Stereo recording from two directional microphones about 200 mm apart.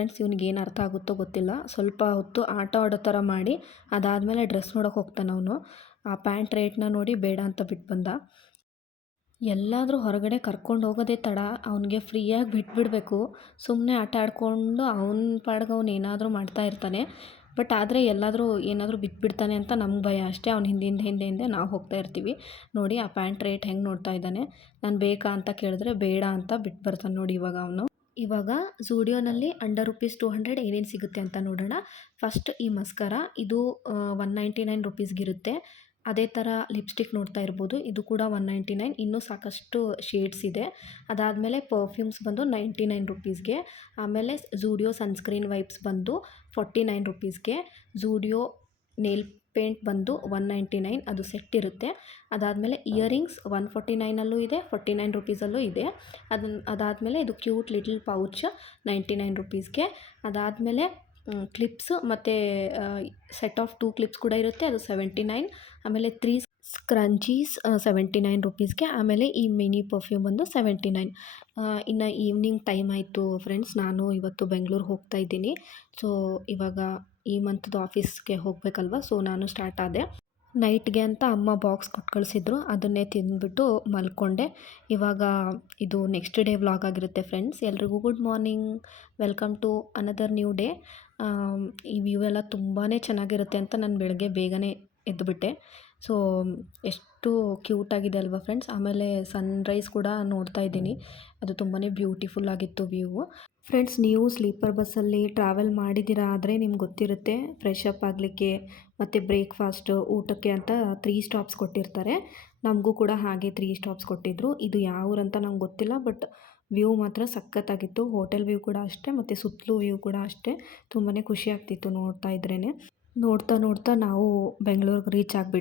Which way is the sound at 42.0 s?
35° left (ahead or behind).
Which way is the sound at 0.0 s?
30° left (ahead or behind).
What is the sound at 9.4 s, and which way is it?
A woman's voice, 30° left (ahead or behind).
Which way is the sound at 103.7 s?
45° left (ahead or behind).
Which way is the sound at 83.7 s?
40° left (ahead or behind).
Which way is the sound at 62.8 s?
30° left (ahead or behind).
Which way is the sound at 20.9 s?
30° left (ahead or behind).